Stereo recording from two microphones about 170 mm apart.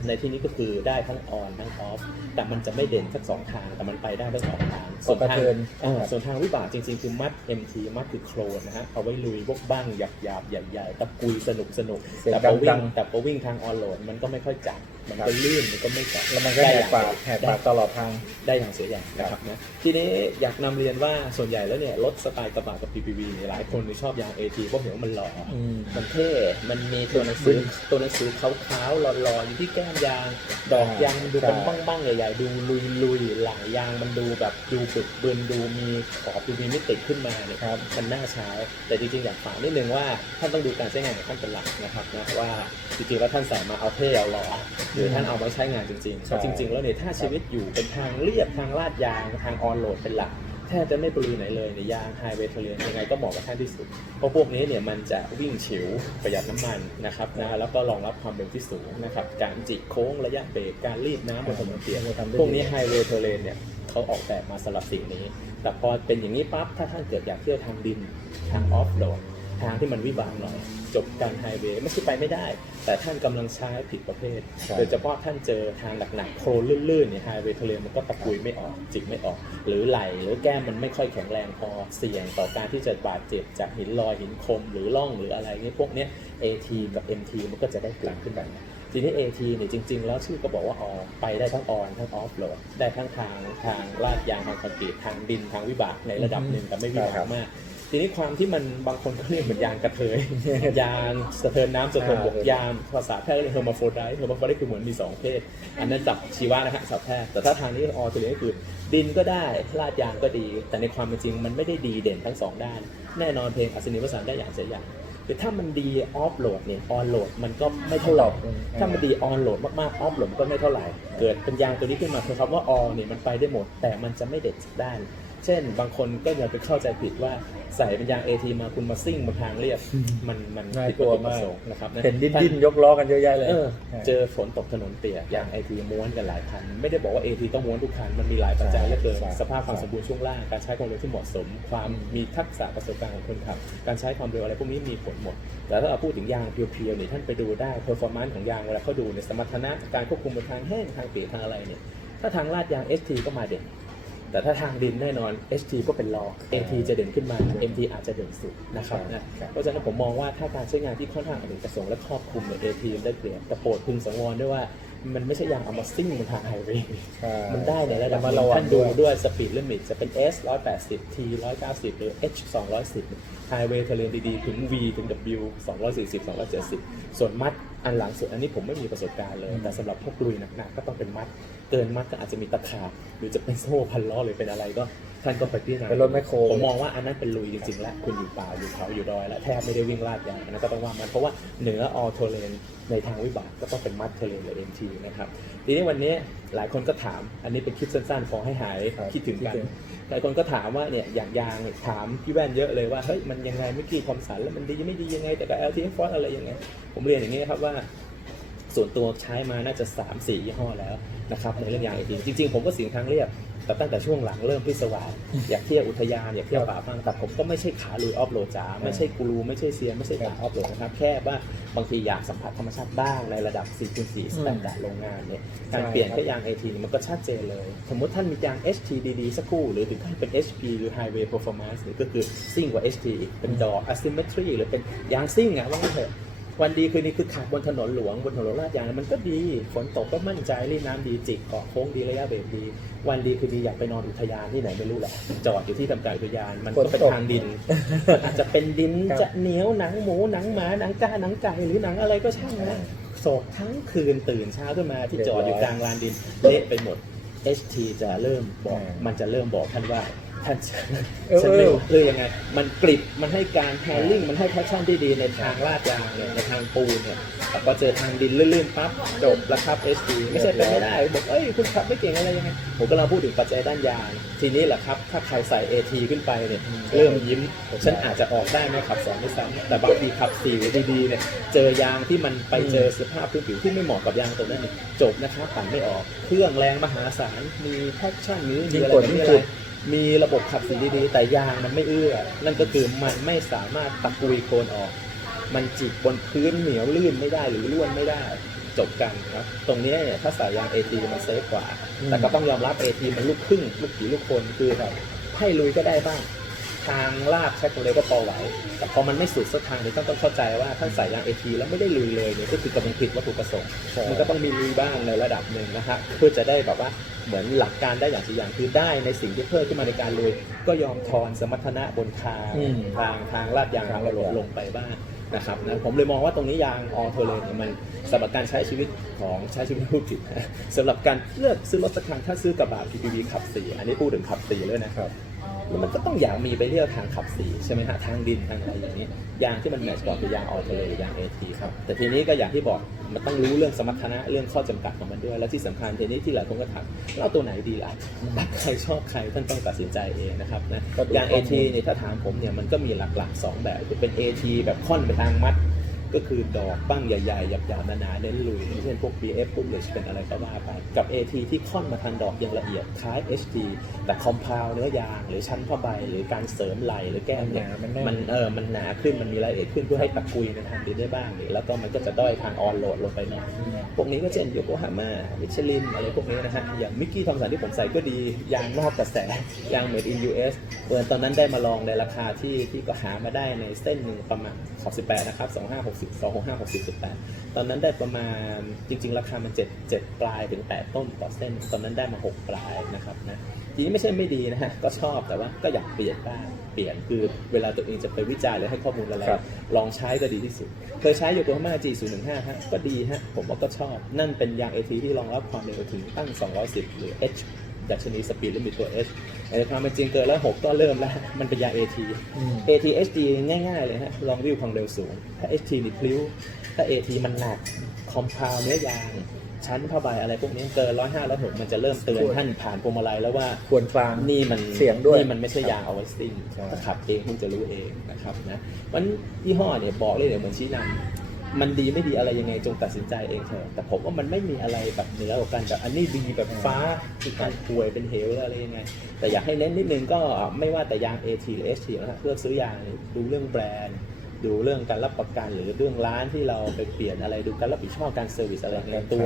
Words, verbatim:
ในที่นี้ก็คือได้ทั้งออนทั้งออฟแต่มันจะไม่เด่นสักสองทางแต่มันไปได้ทั้งสองทางส่วนทางส่วนทางวิบากจริงๆคือมัด เอ็ม ที มัดคือโคลนนะฮะเอาไว้ลุยพวกบ้างหยาบๆใหญ่ๆตะกุยสนุกสนุกแต่พอวิ่งแต่พอวิ่งทางออนโหลดมันก็ไม่ค่อยจับมันก็ลื่นมันก็ไม่จับแล้วมันก็แหกปากแหกปากตลอดทางได้อย่างเสียอย่างนะครับนะทีนี้อยากนำเรียนว่าส่วนใหญ่แล้วเนี่ยรถสไตล์กระบะกับ พี พี วี เนี่ยหลายคนชอบยาง เอ ที เพราะเห็นว่ามันหล่อมันเท่มันมีตัวหนังสือตัวหนังสือขาวๆหล่อๆอยู่ที่แก้มยางดอกยางมันดูเป็นบ้างๆใหญ่ๆดูลุยๆหลายยางมันดูแบบดูบึกบึนดูมีขอบดูมีมิติขึ้นมาเนี่ยครับมันน่าใช้แต่จริงๆอยากฝากนิดนึงว่าท่านต้องดูการใช้งานของท่านเป็นหลักนะครับนะว่าจริงๆแล้วท่านใส่มาเอาเท่เอาหล่อหรือท่านเอามาใช้งานจริงๆเพราะจริงๆแล้วเนี่ยถ้าชีวิตอยู่เป็นทางเรียบทางลาดยางทางออนโหลดเป็นหลักแทบจะไม่ปลุยไหนเลยในยางไฮเวย์เทเรียนยังไงก็เหมาะกับท่านที่สุดเพราะพวกนี้เนี่ยมันจะวิ่งฉิวประหยัดน้ำมันนะครับนะแล้วก็รองรับความเร็วที่สูงนะครับการจิโค้งระยะเบรกการรีดน้ำบนถนนเปียกพวกนี้ไฮเวย์เทเรียนเนี่ยเขาออกแบบมาสำหรับสิ่งนี้แต่พอเป็นอย่างนี้ปั๊บถ้าท่านเกิดอยากเที่ยวทางดินทางออฟโหลดทางที่มันวิบากหน่อยจบการไฮเวย์ไม่ใช่ไปไม่ได้แต่ท่านกำลังใช้ผิดประเภทโดยเฉพาะท่านเจอทางหนักๆโคลนลื่นๆเนี่ยไฮเวย์ทะเลมันก็ตะกุยไม่ออกจิกไม่ออกหรือไหลหรือแก้มมันไม่ค่อยแข็งแรงพอเสี่ยงต่อการที่จะบาดเจ็บจากหินลอยหินคมหรือร่องหรืออะไรเงี้ยพวกเนี้ย เอ ที กับ เอ็ม ที มันก็จะได้เปลี่ยนขึ้นไปทีนี้ เอ ที เนี่ยจริงๆแล้วชื่อก็บอกว่าออไปได้ทั้งออนทั้งออฟโหลดได้ทั้งทางทางลาดยางทางคอนกรีตทางดินทางวิบากในระดับหนึ่งแต่ไม่วิบากมากทีนี้ความที่มันบางคนก็เรียกเหมือนยางกระเทยยางสะเทินน้ำสะเทินบกยางภาษาแพทย์เรียกเฮอร์มาโฟรไดต์เฮอร์มาโฟรไดต์คือเหมือนมีสองเพศอันนั้นจับชีวะนะฮะศัพท์แพทย์แต่ถ้าทางนี้ออตัวนี้ก็คือดินก็ได้ลาดยางก็ดีแต่ในความเป็นจริงมันไม่ได้ดีเด่นทั้งสองด้านแน่นอนเพลงอัศนีวสันต์ได้อย่างเสียอย่างแต่ถ้ามันดีออฟโหลดเนี่ยออนโหลดมันก็ไม่เท่าไหร่ถ้ามันดีออนโหลดมากๆออฟโหลดก็ไม่เท่าไหร่เกิดเป็นยางตัวนี้ขึ้นมาคือคำว่าออเนี่ยมันไปได้หมดแต่มันจะไม่เด็ดสักด้านเช่นบางคนก็อย่าไปเข้าใจผิดว่าใส่เป็นยาง เอ ที มาคุณมาซิ่งบนทางเรียบมันมันผิดตัวมากนะครับเห็นดิ้นๆยกล้อกันเยอะแยะเลยเจอฝนตกถนนเปียกยาง เอ ที ม้วนกันหลายคันไม่ได้บอกว่า เอ ที ต้องม้วนทุกคันมันมีหลายปัจจัยเหลือเกินสภาพความสมบูรณ์ช่วงล่างการใช้ความเร็วที่เหมาะสมความมีทักษะประสบการณ์ของคนขับการใช้ความเร็วอะไรพวกนี้มีผลหมดแต่ถ้าเราพูดถึงยางเพียวๆเนี่ยท่านไปดูได้เพอร์ฟอร์แมนซ์ของยางเวลาเขาดูในสมรรถนะการควบคุมบนทางแห้งทางเปียกทางอะไรเนี่ยถ้าทางลาดยาง เอส ที ก็มาเด่นแต่ถ้าทางดินแน่นอน เอส ที ก็เป็นรอง เอ ที จะเด่นขึ้นมา เอ็ม ที อาจจะเด่นสุดนะครับนะเพราะฉะนั้นผมมองว่าถ้าการใช้งานที่ค่อนข้างอเนกประสงค์และครอบคลุมเนี่ย เอ ที ได้เปรียบแต่โปรดพึงสังวรด้วยว่ามันไม่ใช่ยางเอามาซิ่งบนทางไฮเวย์มันได้ในระดับท่านดูด้วยสปีดลิมิตจะเป็น S หนึ่งร้อยแปดสิบ T หนึ่งร้อยเก้าสิบหรือ H สองร้อยสิบไฮเวย์ทะเลดีๆถึง V ถึง W สองร้อยสี่สิบ สองร้อยเจ็ดสิบส่วนมัดอันหลังสุดอันนี้ผมไม่มีประสบการณ์เลยแต่สำหรับพวกลุยหนักๆก็ต้องเป็นมัดเกินมัดก็อาจจะมีตะขาบหรือจะเป็นโซ่พันล้อหรือเป็นอะไรก็ท่านก็ไปพิจารณาเป็นรถแมคโครผมมองว่าอันนั้นเป็นลุยจริงๆแล้วคุณอยู่ป่าอยู่เขาอยู่ดอยแล้วแทบไม่ได้วิ่งลาดยางอันนั้นก็ต้องว่ามันเพราะว่าเหนือออโทเลนในทางวิบากก็ต้องเป็นมัดเทเลนหรือ เอ็ม ที นะครับทีนี้วันนี้หลายคนก็ถามอันนี้เป็นคลิปสั้นๆขอให้หายคิดถึงกันหลายคนก็ถามว่าเนี่ยอย่างยางถามพี่แว่นเยอะเลยว่าเฮ้ยมันยังไงไม่กี่คอมสันแล้วมันดีไม่ดียังไงแต่กับ แอล ที เอฟ Force อะไรยังไงผมเรียนอย่างนี้ครับว่าส่วนตัวใช้มาน่าจะ สามสี่ ยี่ห้อแล้วนะครับในเรื่องยาง เอ ที จริงๆผมก็สิงทางเรียบแต่ตั้งแต่ช่วงหลังเริ่มพิศวาสอยากเที่ยวอุทยานอยากเที่ยวป่าพังแต่ผมก็ไม่ใช่ขาลุยออฟโรดจ๋าไม่ใช่กูรูไม่ใช่เซียนไม่ใช่ขาออฟโรดนะครับแค่ว่าบางทีอยากสัมผัสธรรมชาติบ้างในระดับ สี่คูณสี่ สแตนดาร์ดโรงงานเนี่ย การเปลี่ยนแค่ยาง เอ ที มันก็ชัดเจนเลยสมมติท่านมียาง เอช ที ดี ๆ สักคู่หรือถึงขั้นเป็น เอช พี หรือ Highway Performance หรือก็คือซิ่งกว่า เอช ที เป็น Door Asymmetry หรือเป็นยางซิ่งอ่ะว่างั้นเถอะวันดีคืนนี้คือขับบนถนนหลวงบนถนนลาดยางมันก็ดีฝนตกก็มั่นใจรีน้ำดีจิกเกาะโค้งดีระยะเบรกดีวันดีคืนนี้อยากไปนอนอุทยานที่ไหนไม่รู้แหละจอดอยู่ที่ทำการอุทยานมันก็เป็นทางดินอาจจะเป็นดินจะเหนียวหนังหมูหนังหมาหนังกาหนังไก่หรือหนังอะไรก็ช่างนะโศกทั้งคืนตื่นเช้าขึ้นมาที่จอดอยู่กลางลานดินเละไปหมด เอช ที จะเริ่มบอกมันจะเริ่มบอกท่านว่าท่านฉันไม่เลยยังไงมันกริบมันให้การแฮนดิ้งมันให้แพชชั่นที่ดีในทางลาดยางเนี่ยในทางปูนเนี่ยแต่พอเจอทางดินลื่นๆปั๊บจบแล้วครับ เอช ที ไม่ใช่เป็นไม่ได้บอกเอ้ยคุณขับไม่เก่งอะไรยังไงผมกำลังพูดถึงปัจจัยด้านยางทีนี้แหละครับถ้าใครใส่ เอ ที ขึ้นไปเนี่ยเริ่มยิ้มฉันอาจจะออกได้นะขับสองไม่ซ้ำแต่บางทีขับสี่ดีๆเนี่ยเจอยางที่มันไปเจอสภาพพื้นผิวที่ไม่เหมาะกับยางตัวนั้นเนี่ยจบนะครับปั่นไม่ออกเครื่องแรงมหาศาลมีแพชชั่นนี้มีอะไรมีอะไรมีระบบขับสีดีๆแต่ยางมันไม่เอื้อนั่นก็คือมันไม่สามารถตะกุยโคลนออกมันจิกบนพื้นเหนียวลื่นไม่ได้หรือร่วนไม่ได้จบกันครับตรงนี้เนี่ยถ้าสายยาง เอ ที มันเซฟกว่าแต่ก็ต้องยอมรับ เอ ที มันลูกครึ่งลูกผีลูกคนคือแบบให้ลุยก็ได้บ้างทางลาดใช้ตัวเร็วก็พอไหวแต่พอมันไม่สุดสักทางเนี่ยต้องต้องเข้าใจว่าถ้าใส่ยาง เอ ที แล้วไม่ได้ลุยเลยเนี่ยก็คือกำลังผิดวัตถุประสงค์มันก็ต้องมีลุยบ้างในระดับหนึ่งนะฮะเพื่อจะได้แบบว่าเหมือนหลักการได้อย่างสี่อย่างคือได้ในสิ่งที่เพิ่มขึ้นมาในการลุยก็ยอมทอนสมรรถนะบนทางทางทางลาดยางทางลดลงไปบ้างนะครับนะผมเลยมองว่าตรงนี้ยางออโทเลนเนี่ยมันสำหรับการใช้ชีวิตของใช้ชีวิตพูดผิดสำหรับการเลือกซื้อรถสักครั้งถ้าซื้อกระบะ พี พี วี ขับสี่อันนี้พูดถึงขับสี่เลยนะครับมันก็ต้องอยากมีไปเลือกทางขับสี่ใช่ไหมฮะทางดินทางอะไรอย่างนี้ยางที่มันแมทช์กับยางออโทเลนยาง เอ ที ครับแต่ทีนี้ก็อย่างที่บอกมันต้องรู้เรื่องสมรรถนะเรื่องข้อจำกัดของมันด้วยและที่สำคัญทีนี้ที่หลายคนก็ถามเราตัวไหนดีล่ะใครชอบใครท่านต้องตัดสินใจเองนะครับนะยาง เอ ที เนี่ยถ้าถามผมเนี่ยมันก็มีหลักๆสองแบบคือเป็น เอ ที แบบค่อนไปทางมัดก็คือดอกปั้งใหญ่ๆหยาบๆหนาๆเน้นลุยเช่นพวก บี เอฟ พวกหรือเป็นอะไรก็ว่าไปกับ เอ ที ที่ค่อนมาทางดอกยังละเอียดคล้าย เอช ที แต่คอมเพลเนื้อยางหรือชั้นผ้าใบหรือการเสริมไหลหรือแก้มเนี่ยมันเออมันหนาขึ้นมันมีรายละเอียดขึ้นเพื่อให้ตะกุยในทางดินได้บ้างแล้วก็มันก็จะด้อยทางออนโหลดลงไปหน่อยพวกนี้ก็เช่นโยโกฮาม่ามิชลินอะไรพวกนี้นะฮะอย่างมิกกี้ทอมสันที่ผมใส่ก็ดียางนอกกระแสยาง Made in ยู เอส เมื่อตอนนั้นได้มาลองในราคาที่ที่ก็หามาได้ในเส้นนึงประมาณขอบสิบแปดนะครับสองห้าหกสิบ สองหกห้าหกสิบสิบแปดตอนนั้นได้ประมาณจริงๆราคามันเจ็ด เจ็ดปลายถึงแปดต้นต่อเส้นตอนนั้นได้มาหกปลายนะครับนะทีนี้ไม่ใช่ไม่ดีนะฮะก็ชอบแต่ว่าก็อยากเปลี่ยนบ้างเปลี่ยนคือเวลาตัวเองจะไปวิจัยหรือให้ข้อมูลอะไรลองใช้ก็ดีที่สุดเคยใช้โยโกฮาม่า จี ศูนย์หนึ่งห้า ฮะก็ดีฮะผมว่าก็ชอบนั่นเป็นยาง เอ ที ที่รองรับความเร็วถึงตั้งสองร้อยสิบหรือ H ดัชนีสปีดลิมิตตัว H ในความเป็นจริงเกินแล้วหกก็เริ่มแล้วมันเป็นยาง เอ ที เอ ที เอช ดี ง่ายๆเลยฮะลองวิวความเร็วสูงถ้า เอช ที นี่พลิ้วถ้า เอ ที มันหนักคอมเพลเนื้อยางชั้นผ้าใบอะไรพวกนี้เกินหนึ่งร้อยห้า หนึ่งร้อยหกมันจะเริ่มเตือนท่านผ่านพวงมาลัยแล้วว่าควรฟังนี่มันเสียงด้วยนี่มันไม่ใช่ยางเอาไว้ซิ่งถ้าขับเองคุณจะรู้เองนะครับนะมันยี่ห้อเนี่ยบอกเลยเนี่ยเหมือนชี้นำมันดีไม่ดีอะไรยังไงจงตัดสินใจเองเถอะแต่ผมว่ามันไม่มีอะไรแบบเหนือกว่ากันแบบอันนี้ดีแบบฟ้าคือการป่วยเป็นเหวอะไรยังไงแต่อยากให้เน้นนิดนึงก็ไม่ว่าแต่ยาง เอ ที หรือ เอช ที นะเลือกซื้อยางดูเรื่องแบรนด์ดูเรื่องการรับประกันหรือเรื่องร้านที่เราไปเปลี่ยนอะไรดูการรับผิดชอบการเซอร์วิสอะไรในตัว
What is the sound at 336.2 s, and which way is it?
Speech, 15° left (ahead or behind).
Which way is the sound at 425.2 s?
15° left (ahead or behind).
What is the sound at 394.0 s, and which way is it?
Speech, 15° left (ahead or behind).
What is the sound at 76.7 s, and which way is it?
Speech, 15° left (ahead or behind).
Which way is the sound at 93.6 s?
15° left (ahead or behind).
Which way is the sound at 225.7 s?
15° left (ahead or behind).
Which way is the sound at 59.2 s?
15° left (ahead or behind).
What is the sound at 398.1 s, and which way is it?
Speech, 15° left (ahead or behind).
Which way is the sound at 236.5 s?
15° left (ahead or behind).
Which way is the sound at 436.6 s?
20° left (ahead or behind).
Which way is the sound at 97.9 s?
15° left (ahead or behind).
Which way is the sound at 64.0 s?
15° left (ahead or behind).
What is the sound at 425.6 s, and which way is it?
Music, 15° left (ahead or behind).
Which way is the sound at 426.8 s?
15° left (ahead or behind).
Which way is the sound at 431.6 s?
15° left (ahead or behind).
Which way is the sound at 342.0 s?
15° left (ahead or behind).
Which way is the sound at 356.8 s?
15° left (ahead or behind).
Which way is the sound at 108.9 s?
15° left (ahead or behind).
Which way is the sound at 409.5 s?
15° left (ahead or behind).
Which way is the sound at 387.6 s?
15° left (ahead or behind).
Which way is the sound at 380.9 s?
15° left (ahead or behind).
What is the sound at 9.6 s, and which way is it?
Speech, 15° left (ahead or behind).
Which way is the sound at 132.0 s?
15° right (ahead or behind).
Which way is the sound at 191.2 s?
15° left (ahead or behind).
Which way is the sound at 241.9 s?
15° left (ahead or behind).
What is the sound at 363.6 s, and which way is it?
A man's voice, 15° left (ahead or behind).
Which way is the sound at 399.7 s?
15° left (ahead or behind).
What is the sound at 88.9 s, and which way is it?
Speech, 15° left (ahead or behind).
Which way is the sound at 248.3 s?
15° left (ahead or behind).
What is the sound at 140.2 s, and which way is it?
Speech, 15° left (ahead or behind).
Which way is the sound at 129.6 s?
15° left (ahead or behind).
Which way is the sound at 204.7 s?
15° left (ahead or behind).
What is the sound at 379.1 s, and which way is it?
Speech, 15° left (ahead or behind).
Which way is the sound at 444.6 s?
20° left (ahead or behind).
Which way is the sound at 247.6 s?
20° right (ahead or behind).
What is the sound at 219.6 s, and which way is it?
Speech, 30° right (ahead or behind).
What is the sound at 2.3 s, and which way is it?
Speech, 15° left (ahead or behind).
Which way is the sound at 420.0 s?
15° left (ahead or behind).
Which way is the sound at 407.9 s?
15° left (ahead or behind).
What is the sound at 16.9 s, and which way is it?
Speech, 10° right (ahead or behind).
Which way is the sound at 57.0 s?
15° left (ahead or behind).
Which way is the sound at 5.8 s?
15° left (ahead or behind).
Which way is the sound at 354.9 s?
15° left (ahead or behind).